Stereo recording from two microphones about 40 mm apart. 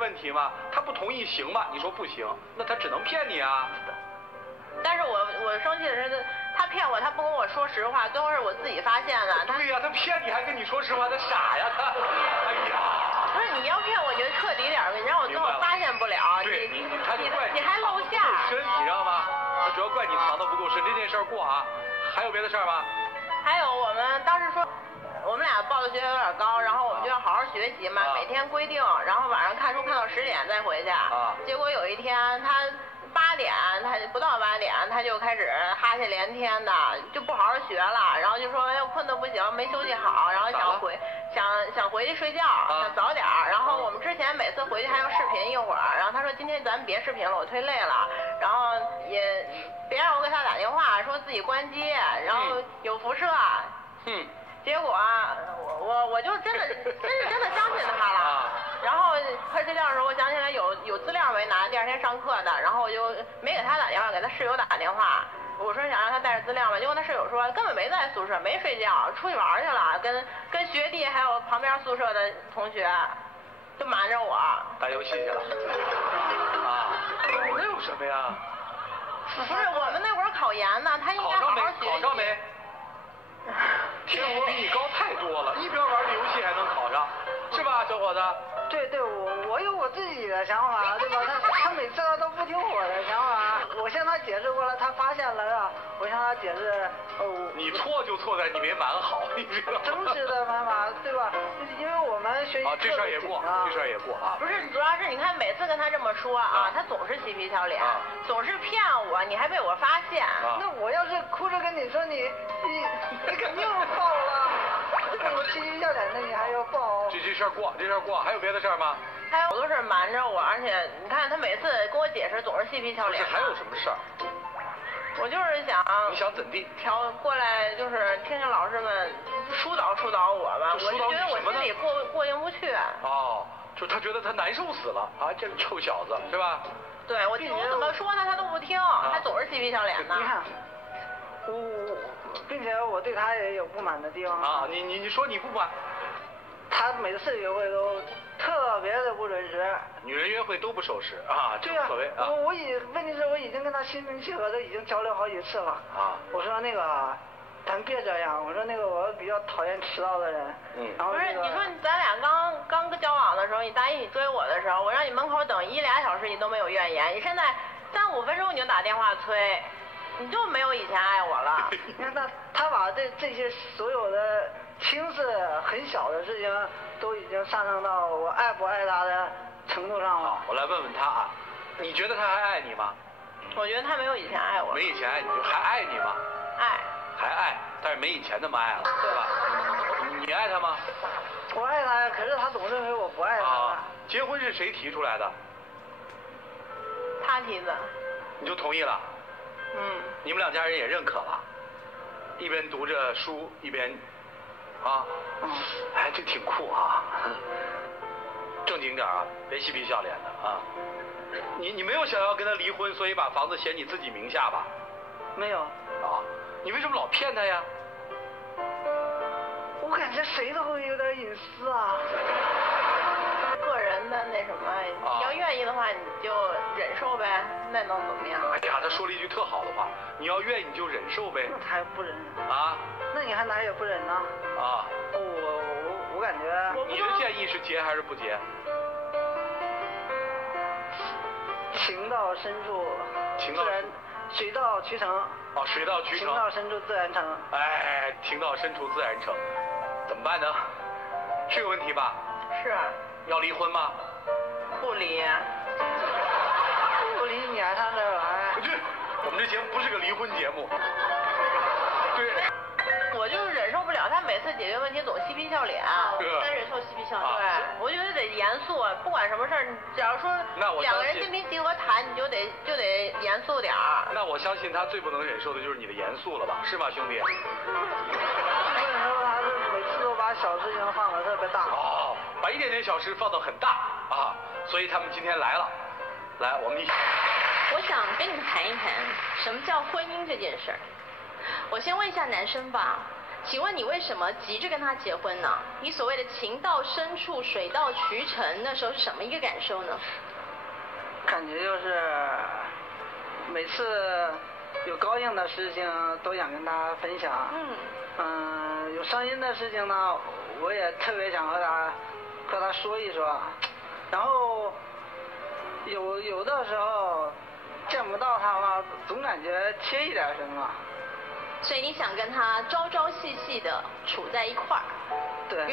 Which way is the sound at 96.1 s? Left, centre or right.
Right.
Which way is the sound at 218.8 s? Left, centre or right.
Right.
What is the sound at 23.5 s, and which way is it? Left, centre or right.
Music, right.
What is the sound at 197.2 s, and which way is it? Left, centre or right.
A woman's voice, right.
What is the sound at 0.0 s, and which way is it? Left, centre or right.
Speech, right.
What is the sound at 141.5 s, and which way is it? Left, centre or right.
Speech, right.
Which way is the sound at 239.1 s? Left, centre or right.
Right.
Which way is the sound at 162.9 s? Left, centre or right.
Right.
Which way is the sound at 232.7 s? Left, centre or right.
Right.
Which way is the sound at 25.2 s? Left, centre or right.
Right.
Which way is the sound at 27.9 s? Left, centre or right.
Right.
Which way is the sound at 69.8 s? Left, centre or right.
Right.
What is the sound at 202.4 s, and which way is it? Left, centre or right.
Speech, right.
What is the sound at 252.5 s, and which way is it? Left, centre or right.
Music, right.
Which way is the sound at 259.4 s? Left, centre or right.
Right.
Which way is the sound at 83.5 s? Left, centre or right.
Right.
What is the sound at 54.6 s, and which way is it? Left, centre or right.
A woman's voice, right.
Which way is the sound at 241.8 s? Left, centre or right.
Right.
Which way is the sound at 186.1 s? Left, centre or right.
Right.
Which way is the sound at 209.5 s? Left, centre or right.
Right.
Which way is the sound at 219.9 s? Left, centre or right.
Right.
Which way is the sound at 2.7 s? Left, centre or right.
Right.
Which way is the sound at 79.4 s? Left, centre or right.
Right.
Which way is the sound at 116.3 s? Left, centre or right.
Right.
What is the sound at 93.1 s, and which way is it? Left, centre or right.
Radio, right.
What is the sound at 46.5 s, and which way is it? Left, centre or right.
A woman's voice, right.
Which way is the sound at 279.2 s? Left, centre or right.
Right.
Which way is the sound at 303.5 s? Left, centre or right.
Right.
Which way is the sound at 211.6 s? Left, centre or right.
Right.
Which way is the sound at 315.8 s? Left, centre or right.
Right.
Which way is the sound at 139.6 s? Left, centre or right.
Right.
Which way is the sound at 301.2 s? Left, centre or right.
Right.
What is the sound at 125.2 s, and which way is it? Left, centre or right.
Speech, right.